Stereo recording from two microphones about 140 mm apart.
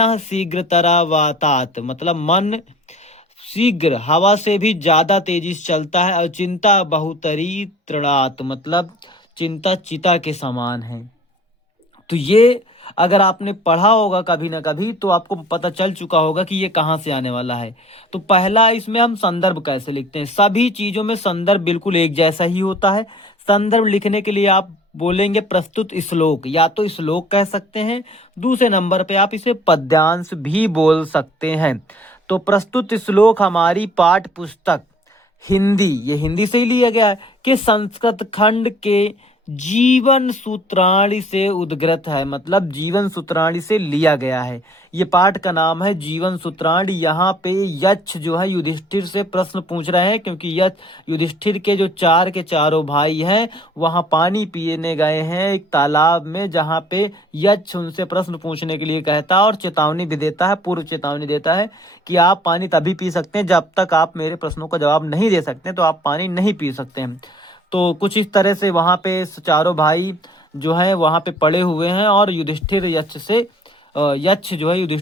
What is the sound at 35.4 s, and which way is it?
Speech, 20° left (ahead or behind).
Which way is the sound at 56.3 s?
25° left (ahead or behind).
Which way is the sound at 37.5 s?
40° left (ahead or behind).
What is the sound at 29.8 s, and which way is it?
Speech, 25° left (ahead or behind).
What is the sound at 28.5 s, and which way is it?
Speech, 65° left (ahead or behind).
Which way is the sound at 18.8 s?
45° left (ahead or behind).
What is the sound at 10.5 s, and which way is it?
Speech, 30° left (ahead or behind).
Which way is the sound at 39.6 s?
60° left (ahead or behind).